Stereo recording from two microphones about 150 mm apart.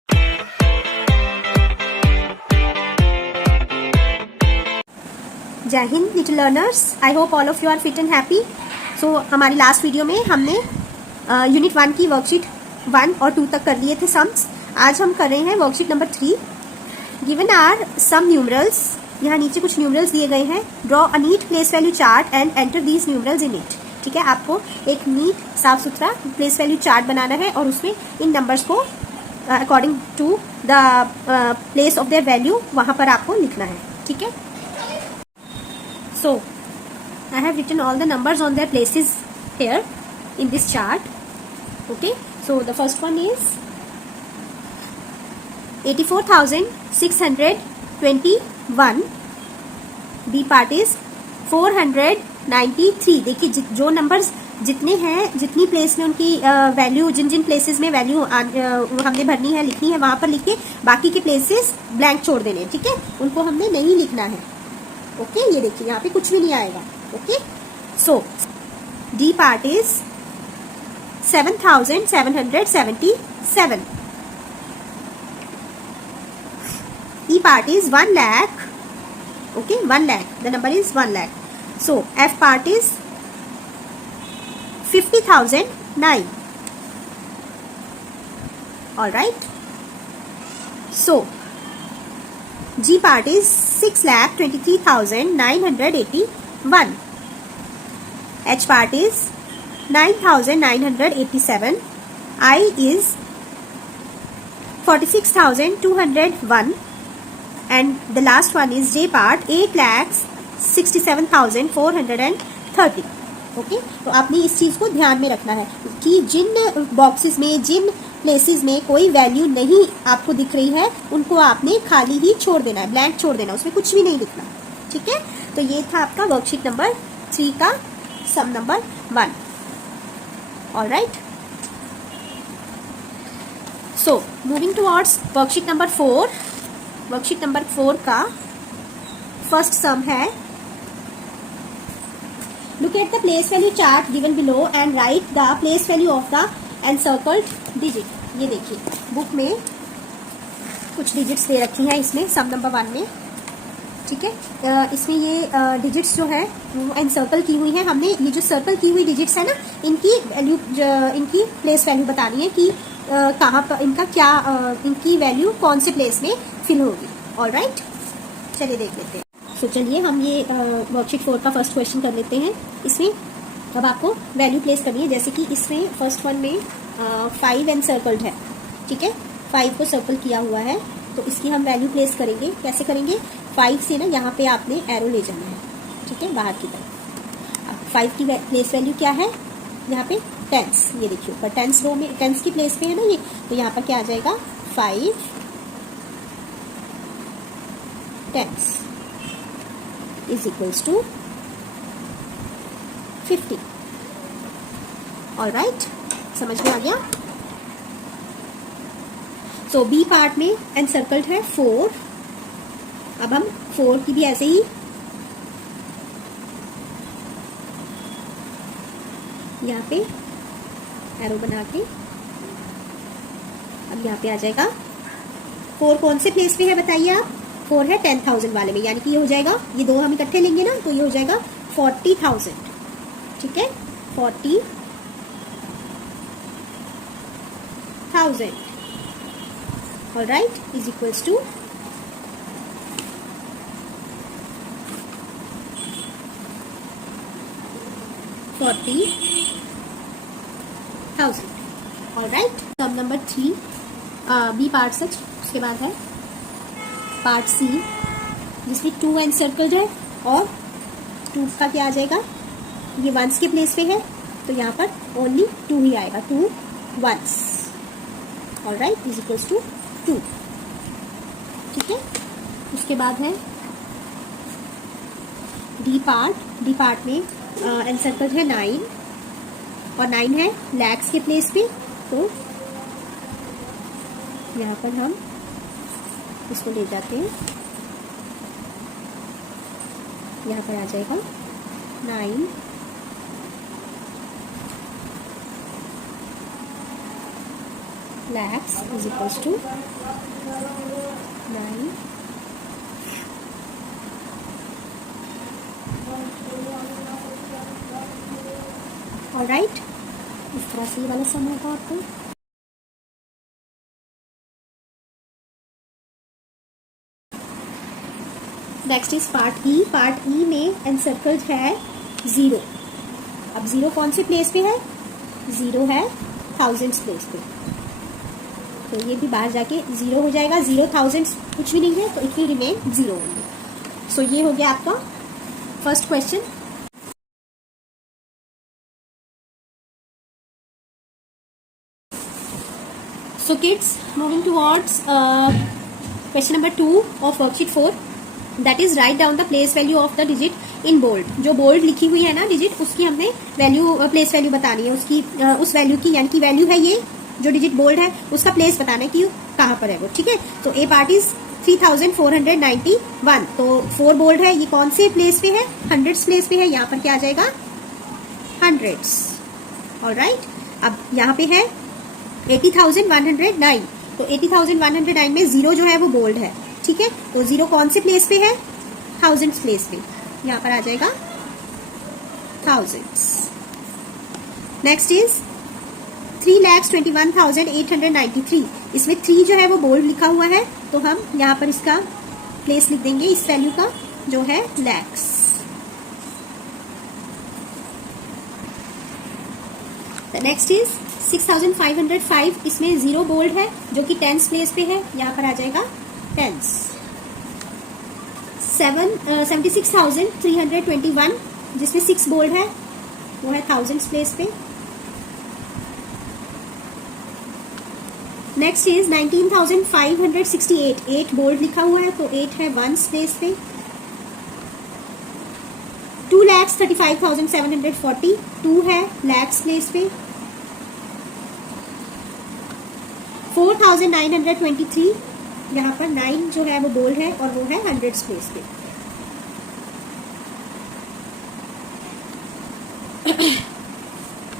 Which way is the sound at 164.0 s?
25° left (ahead or behind).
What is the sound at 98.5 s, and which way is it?
A woman's voice, 15° left (ahead or behind).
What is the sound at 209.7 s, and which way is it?
A woman's voice, 45° left (ahead or behind).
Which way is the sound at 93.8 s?
15° left (ahead or behind).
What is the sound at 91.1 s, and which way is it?
Speech, 20° left (ahead or behind).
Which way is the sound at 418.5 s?
50° left (ahead or behind).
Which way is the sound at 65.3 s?
20° left (ahead or behind).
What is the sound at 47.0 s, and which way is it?
Speech, 10° left (ahead or behind).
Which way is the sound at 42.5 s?
20° left (ahead or behind).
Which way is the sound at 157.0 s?
30° left (ahead or behind).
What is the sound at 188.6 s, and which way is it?
Speech, 35° left (ahead or behind).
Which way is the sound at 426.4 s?
50° left (ahead or behind).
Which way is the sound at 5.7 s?
20° left (ahead or behind).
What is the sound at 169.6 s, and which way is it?
A woman's voice, 45° left (ahead or behind).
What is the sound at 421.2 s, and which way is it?
A woman's voice, 50° left (ahead or behind).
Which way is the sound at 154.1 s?
20° left (ahead or behind).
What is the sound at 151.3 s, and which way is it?
A woman's voice, 15° left (ahead or behind).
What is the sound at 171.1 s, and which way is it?
A woman's voice, 40° left (ahead or behind).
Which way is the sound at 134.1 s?
5° left (ahead or behind).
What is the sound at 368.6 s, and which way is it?
Speech, 75° left (ahead or behind).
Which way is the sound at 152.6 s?
25° left (ahead or behind).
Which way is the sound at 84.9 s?
10° left (ahead or behind).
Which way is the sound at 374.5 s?
50° left (ahead or behind).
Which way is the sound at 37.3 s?
15° left (ahead or behind).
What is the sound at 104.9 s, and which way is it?
A woman's voice, 15° left (ahead or behind).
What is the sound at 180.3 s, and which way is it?
A woman's voice, 45° left (ahead or behind).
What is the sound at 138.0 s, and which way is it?
A woman's voice, 15° left (ahead or behind).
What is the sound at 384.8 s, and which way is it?
A woman's voice, 65° left (ahead or behind).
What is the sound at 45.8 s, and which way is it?
A woman's voice, 15° left (ahead or behind).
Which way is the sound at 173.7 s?
40° left (ahead or behind).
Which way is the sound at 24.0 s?
15° left (ahead or behind).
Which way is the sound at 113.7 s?
30° left (ahead or behind).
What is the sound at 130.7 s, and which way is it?
A woman's voice, centre (ahead or behind).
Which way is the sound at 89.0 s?
15° left (ahead or behind).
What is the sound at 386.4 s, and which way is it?
A woman's voice, 70° left (ahead or behind).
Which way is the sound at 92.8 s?
20° left (ahead or behind).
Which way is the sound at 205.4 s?
25° left (ahead or behind).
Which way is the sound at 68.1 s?
15° left (ahead or behind).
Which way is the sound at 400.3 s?
50° left (ahead or behind).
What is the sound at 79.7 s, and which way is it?
A woman's voice, 10° left (ahead or behind).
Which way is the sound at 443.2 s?
35° left (ahead or behind).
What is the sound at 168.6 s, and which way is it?
Speech, 15° left (ahead or behind).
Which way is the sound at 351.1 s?
60° left (ahead or behind).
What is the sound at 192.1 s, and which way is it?
Speech, 40° left (ahead or behind).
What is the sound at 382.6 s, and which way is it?
Speech, 75° left (ahead or behind).